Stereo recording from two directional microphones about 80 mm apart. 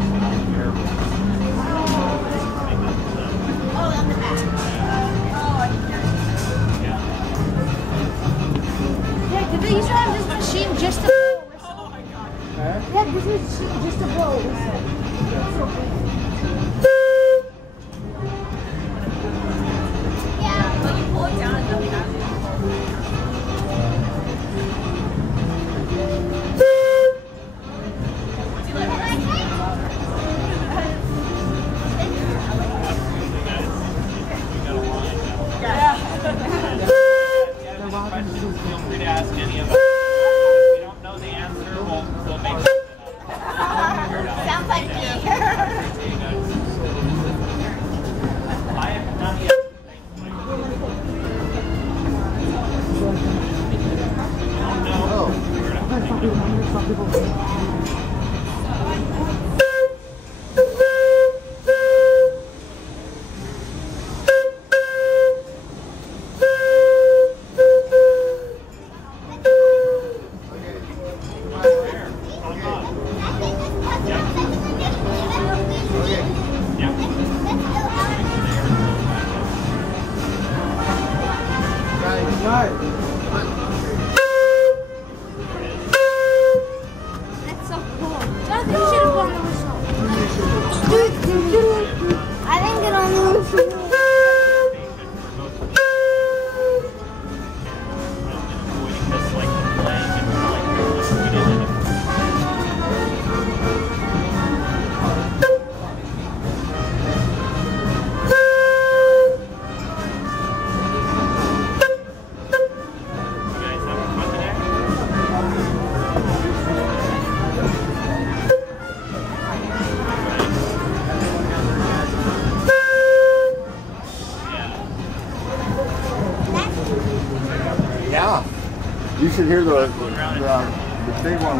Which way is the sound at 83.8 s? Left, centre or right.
Centre.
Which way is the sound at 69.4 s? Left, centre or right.
Centre.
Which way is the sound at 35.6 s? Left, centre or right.
Centre.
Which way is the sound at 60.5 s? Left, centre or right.
Centre.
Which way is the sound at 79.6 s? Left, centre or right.
Centre.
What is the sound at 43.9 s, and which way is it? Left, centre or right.
Chatter, centre.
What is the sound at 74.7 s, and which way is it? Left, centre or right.
Children playing, centre.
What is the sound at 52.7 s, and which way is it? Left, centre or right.
Vehicle, centre.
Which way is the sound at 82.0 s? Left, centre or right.
Right.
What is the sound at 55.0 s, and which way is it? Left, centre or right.
Music, right.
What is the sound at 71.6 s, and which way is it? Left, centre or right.
Music, centre.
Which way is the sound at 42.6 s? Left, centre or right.
Centre.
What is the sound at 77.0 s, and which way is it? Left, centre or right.
Music, centre.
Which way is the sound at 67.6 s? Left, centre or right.
Centre.